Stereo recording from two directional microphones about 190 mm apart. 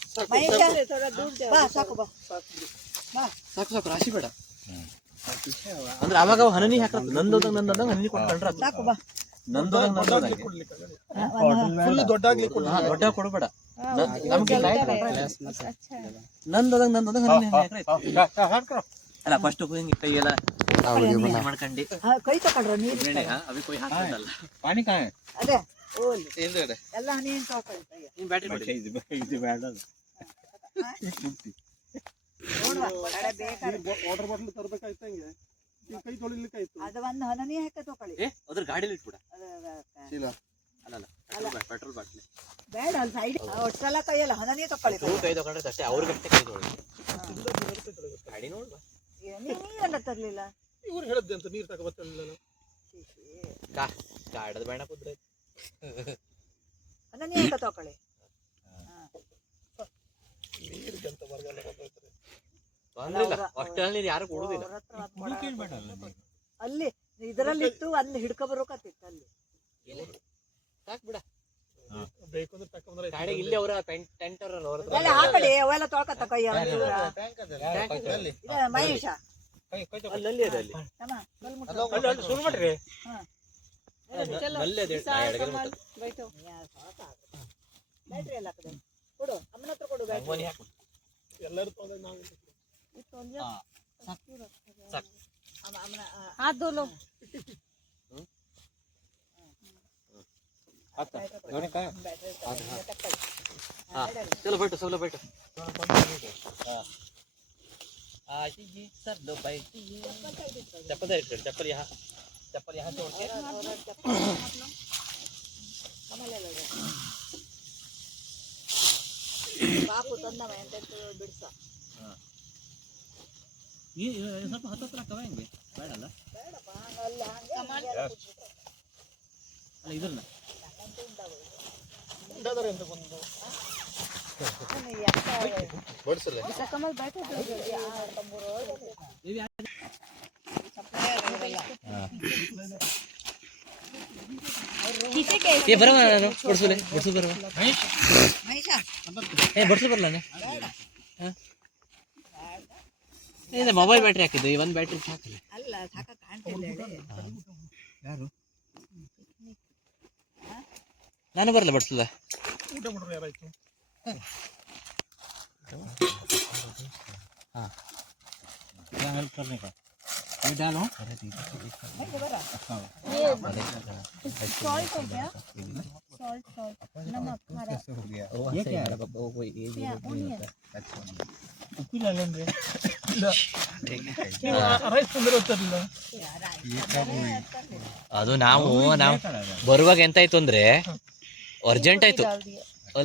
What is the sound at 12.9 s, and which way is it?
Speech, 15° right (ahead or behind).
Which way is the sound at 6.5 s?
20° right (ahead or behind).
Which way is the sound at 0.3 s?
35° right (ahead or behind).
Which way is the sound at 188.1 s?
65° left (ahead or behind).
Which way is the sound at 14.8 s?
35° right (ahead or behind).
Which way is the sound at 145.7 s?
60° left (ahead or behind).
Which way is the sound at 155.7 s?
10° left (ahead or behind).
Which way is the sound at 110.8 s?
40° right (ahead or behind).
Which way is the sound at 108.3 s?
35° right (ahead or behind).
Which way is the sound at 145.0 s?
35° left (ahead or behind).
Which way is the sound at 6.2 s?
Centre (ahead or behind).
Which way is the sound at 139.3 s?
25° right (ahead or behind).